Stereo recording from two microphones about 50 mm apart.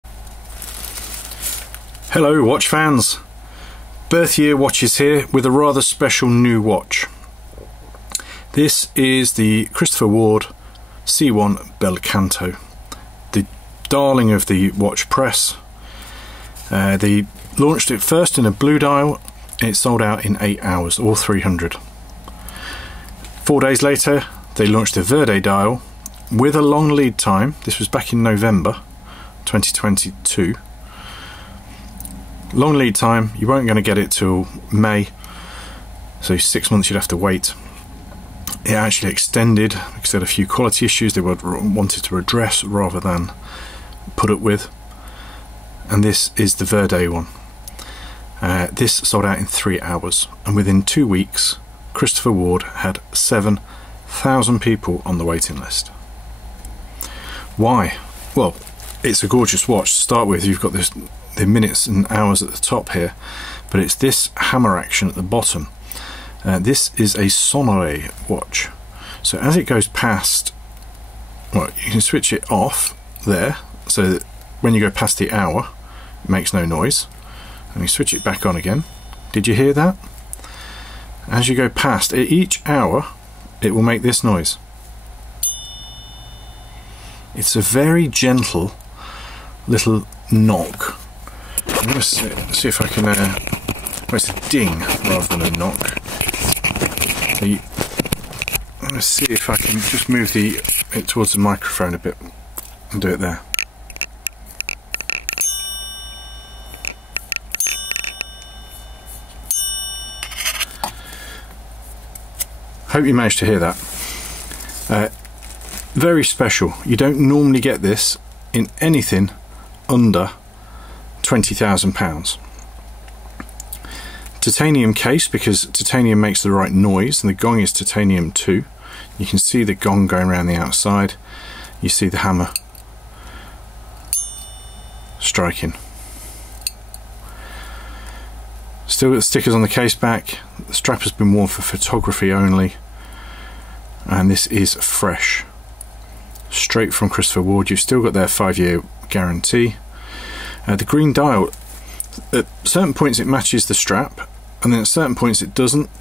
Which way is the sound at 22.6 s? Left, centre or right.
Centre.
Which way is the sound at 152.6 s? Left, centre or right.
Centre.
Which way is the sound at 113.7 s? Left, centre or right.
Left.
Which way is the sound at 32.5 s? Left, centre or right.
Centre.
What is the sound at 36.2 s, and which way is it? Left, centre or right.
Speech, centre.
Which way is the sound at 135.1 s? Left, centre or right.
Centre.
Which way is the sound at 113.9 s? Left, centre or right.
Centre.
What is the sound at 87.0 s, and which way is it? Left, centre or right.
Speech, centre.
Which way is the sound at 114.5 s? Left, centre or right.
Left.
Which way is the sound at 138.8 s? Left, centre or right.
Centre.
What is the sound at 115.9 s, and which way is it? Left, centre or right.
Speech, centre.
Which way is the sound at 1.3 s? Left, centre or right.
Centre.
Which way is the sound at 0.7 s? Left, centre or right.
Centre.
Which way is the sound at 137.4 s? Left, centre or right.
Centre.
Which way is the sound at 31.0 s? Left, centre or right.
Centre.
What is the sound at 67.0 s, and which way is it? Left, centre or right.
Speech, centre.